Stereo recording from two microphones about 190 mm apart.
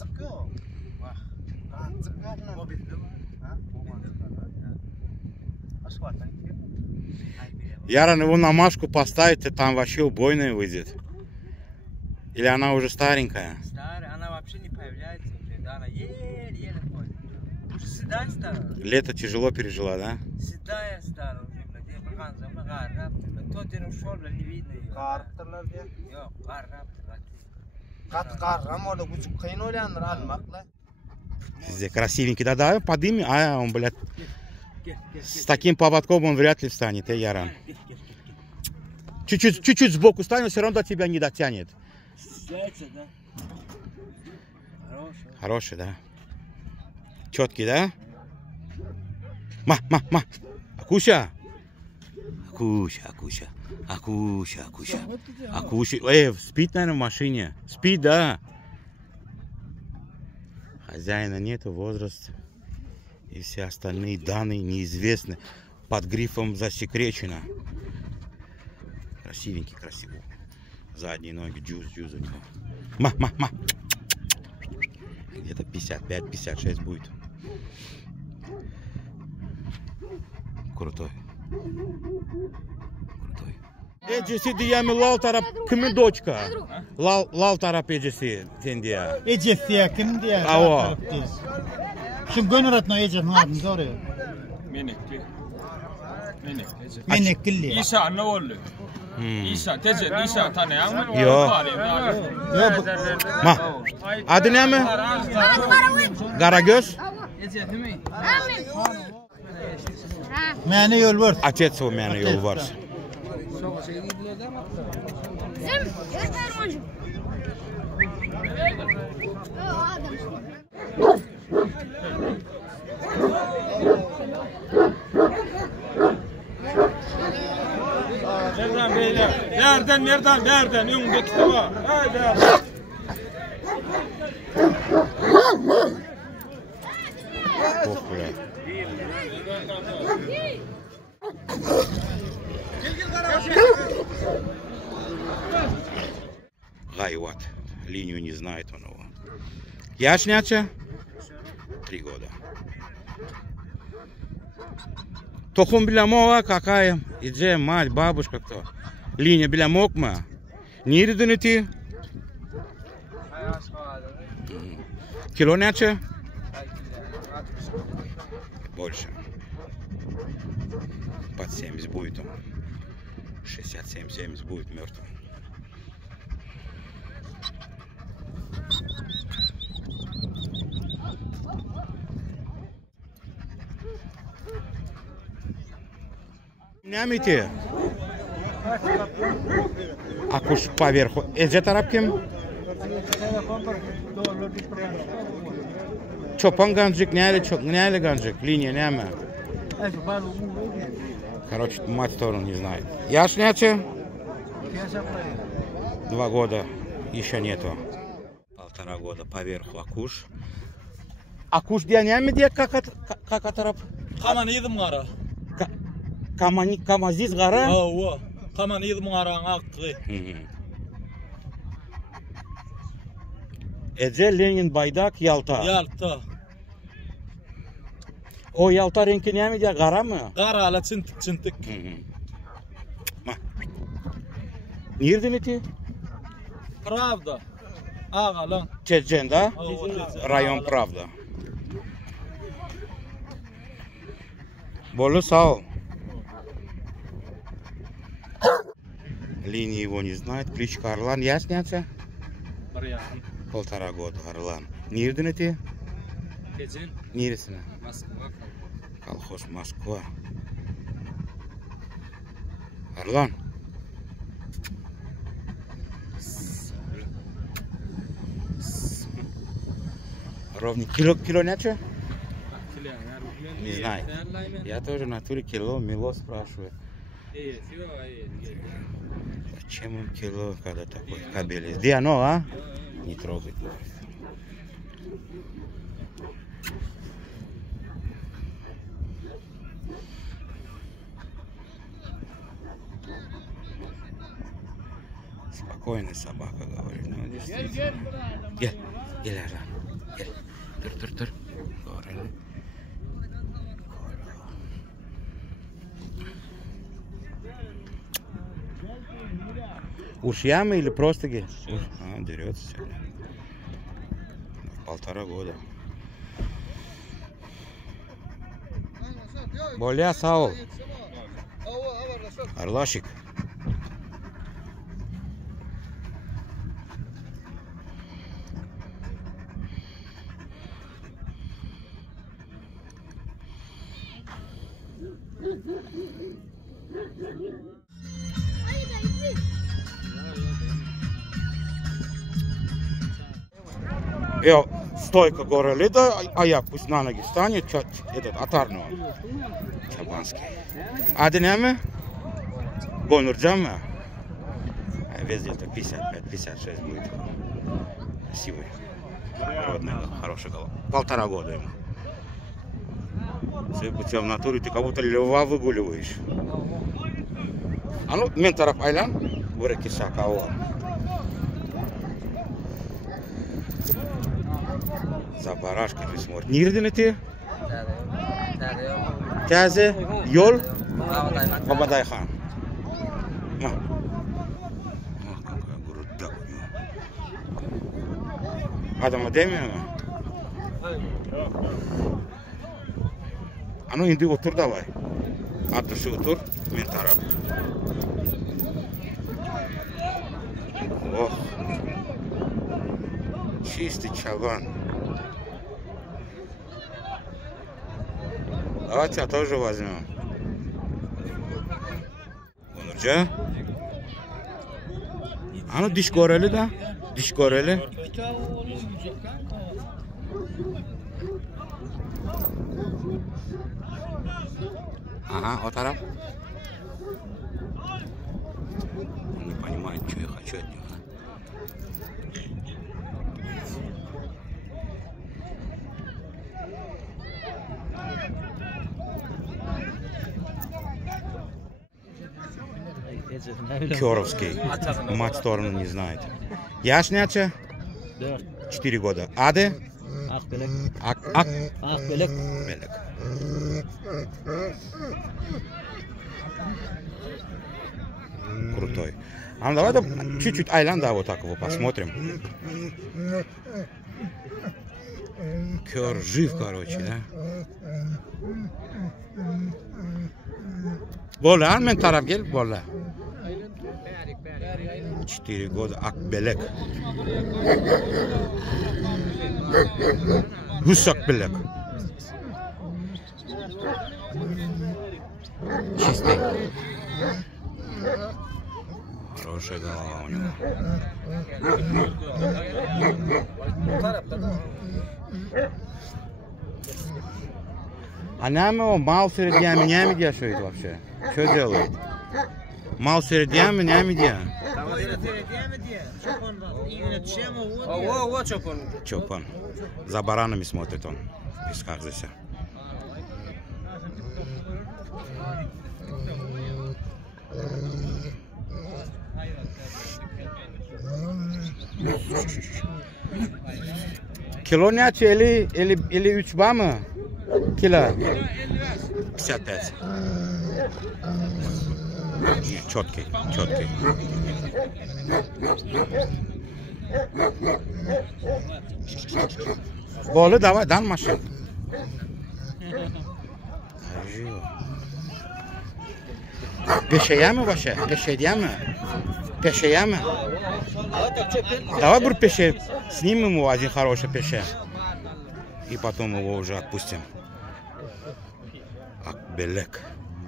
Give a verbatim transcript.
Cegah. Wah, ah cegah nang. Mobil dulu. Hah? Яра, его на Машку поставите, там вообще убойная выйдет. Или она уже старенькая? Старая, она вообще не появляется уже, да, она еле-еле ходит. Уже седая стала. Лето тяжело пережила, да? Седая стала уже, блядь, прохан замна гаррап. Тот день ушел, блядь, не видно ее. Картерлар бе? Yok, гаррап. Кат гаррам, оля, гучук кайноли анр алмакла. Здесь красивенький, да, да, подыми, а он, блядь, с таким поводком он вряд ли встанет, э, Яра. Чуть-чуть, чуть-чуть сбоку станет, все равно до тебя не дотянет. Яйца, да? Хороший. Хороший, да? Четкий, да? Ма, ма, ма. Акуша. Акуша, Акуша. Акуша, Акуша. Акуша. Эй, спит, наверное, в машине. Спит, да? Хозяина нету, возраст и все остальные данные неизвестны. Под грифом засекречено. Красивенький, красивый. Задние ноги, джуз, джуз у него. Ма, ма, ма. Где-то пятьдесят пять — пятьдесят шесть будет. Крутой. Крутой. Эджиси диями лал тарап кими дочка. Лал лал тарап эджиси тендия. Эджиси ким дия. Ао. Шим гонорат но эджи надо зори. Менекли. Менекли. Менекли. Иса новолли. Иса, теже Иса тане ам. Йо. Ма. Adı ne mi? Karagöz. Mene yol var. Açet o mene yol var. Nereden beyler? Nereden nereden nereden? Yung bekti var. Haydi. Ох, блядь. Гайват. Линию не знает он его. Яшняча? Три года. Тохум билямова какая? Идже, мать, бабушка кто? Линия билямокма. Не идти? Килоняча? Больше. Под семьдесят будет он. шестьдесят семь — семьдесят будет мертвым. Нямите. Акуш поверху. Эзе тарапким? Чопан ганджик, няли, няли ганджик, линия няма. Короче, мать сторону не знает. Яшняче? Два года еще нету. Полтора года поверху акуш. Акуш где нями, где как как отраб? Каман идем гара. Каман камазис гара? О, каман идем гара акли. Эзе Ленин Байдак Ялта. Ялта. O Yalta rengi ne mi diye kara mı? Kara ala çıntık çıntık. Nereden eti? Pravda. Ağa lan. Çeçenda? Rayon Pravda. Bolu sağ ol. Линии его не знает. Кличка Орлан. Ясняться? Полтора года Орлан. Nereden eti? Neresine? Moskva. Kolxoz Moskva. Arlan. Ровно кило, кило нече? Не знаю. Я тоже в натуре кило, мило спрашиваю. Зачем им кило, когда такой кабель? Где оно, а? Не трогай. Спокойная собака, говорит. Ну, действительно. Гель, гель, гель. Тур, тур, тур. Говорили. Уж ямы или просто гель? А, дерется сегодня. Полтора года. Боля, Саул. Орлашик. Evo, Stojko gore leda, a ja pust na nogi stanje, čat, этот, atarno, čabanski. Adi neme? Бонур Джамма. Вес где-то пятьдесят пять пятьдесят шесть будет. Красивый. Родный, хороший голова. Полтора года ему. У тебя в натуре ты кого-то льва выгуливаешь. А ну, менторов айлян, буреки шакауа. За барашками смотрит. Нирдин ты? Тязе? Йол? Бабадайхан. О, какая груда у него. Адам Адемиева? А ну, инди отур давай. От души отур, ментараб. Ох. Чистый чаван. Давайте тебя тоже возьмем. Бонурджа? А ну, dish goreli da. Dish goreli. Ага, o taraf. Он не понимает, что я хочу от него. Кёровский. Мать сторону не знает. Яшняча? Четыре года. Аде? Ак, ак. Белек. Белек. Крутой. А ну давай чуть-чуть айленда вот так его посмотрим. Кёр жив, короче, да? Бола, мен тарaf gel, бола. Четыре года, акбелек. Гусакбелек. Чистый. Хорошая голова у него. А нам его мал среди ями нями дешевит вообще. Что делает? Мал среди ями нями де. Чопан. За баранами смотрит он. В песках здесь. Kilo ne açıyor? elli, elli, elli üç var mı? Kilo. пятьдесят пять. Четкий, четкий. Болы давай, дан машин. Пешея mı başa? Пешея mı? Пешея mı? Давай бур пеше. Снимем его один хороший пеше. И потом его уже отпустим. Акбелек.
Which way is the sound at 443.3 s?
55° left (ahead or behind).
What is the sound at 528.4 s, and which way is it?
Speech, 55° right (ahead or behind).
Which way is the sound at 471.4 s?
5° left (ahead or behind).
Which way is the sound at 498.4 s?
10° right (ahead or behind).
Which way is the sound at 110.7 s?
25° right (ahead or behind).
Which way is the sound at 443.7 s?
50° left (ahead or behind).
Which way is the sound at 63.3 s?
Centre (ahead or behind).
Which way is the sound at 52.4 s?
5° left (ahead or behind).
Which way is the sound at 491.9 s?
60° left (ahead or behind).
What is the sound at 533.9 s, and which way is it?
Speech, 65° left (ahead or behind).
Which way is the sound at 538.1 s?
40° left (ahead or behind).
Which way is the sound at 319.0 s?
70° left (ahead or behind).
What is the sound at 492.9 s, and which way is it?
Dog, 70° left (ahead or behind).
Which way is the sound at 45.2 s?
5° left (ahead or behind).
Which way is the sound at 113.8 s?
75° left (ahead or behind).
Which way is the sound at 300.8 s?
10° left (ahead or behind).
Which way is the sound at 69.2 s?
5° left (ahead or behind).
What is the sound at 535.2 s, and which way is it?
Dog, 65° left (ahead or behind).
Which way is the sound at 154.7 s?
10° left (ahead or behind).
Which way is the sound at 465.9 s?
5° left (ahead or behind).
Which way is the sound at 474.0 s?
65° right (ahead or behind).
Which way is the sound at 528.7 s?
55° right (ahead or behind).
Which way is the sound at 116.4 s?
10° right (ahead or behind).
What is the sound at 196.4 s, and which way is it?
A man's voice, 5° left (ahead or behind).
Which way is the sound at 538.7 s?
40° right (ahead or behind).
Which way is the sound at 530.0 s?
10° left (ahead or behind).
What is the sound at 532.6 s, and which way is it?
Speech, 5° right (ahead or behind).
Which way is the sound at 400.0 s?
35° right (ahead or behind).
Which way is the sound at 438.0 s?
60° right (ahead or behind).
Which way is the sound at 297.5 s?
50° left (ahead or behind).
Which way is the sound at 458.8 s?
5° left (ahead or behind).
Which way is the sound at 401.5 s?
5° left (ahead or behind).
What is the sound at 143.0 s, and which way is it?
Hubbub, 65° left (ahead or behind).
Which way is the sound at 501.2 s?
55° left (ahead or behind).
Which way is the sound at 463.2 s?
10° right (ahead or behind).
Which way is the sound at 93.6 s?
35° right (ahead or behind).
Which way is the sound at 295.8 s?
Centre (ahead or behind).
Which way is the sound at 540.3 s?
10° right (ahead or behind).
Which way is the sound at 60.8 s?
5° right (ahead or behind).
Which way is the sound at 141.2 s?
10° left (ahead or behind).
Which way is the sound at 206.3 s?
5° left (ahead or behind).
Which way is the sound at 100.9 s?
Centre (ahead or behind).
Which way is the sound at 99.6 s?
30° left (ahead or behind).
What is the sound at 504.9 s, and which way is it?
Speech, 65° right (ahead or behind).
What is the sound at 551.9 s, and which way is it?
Speech, 5° left (ahead or behind).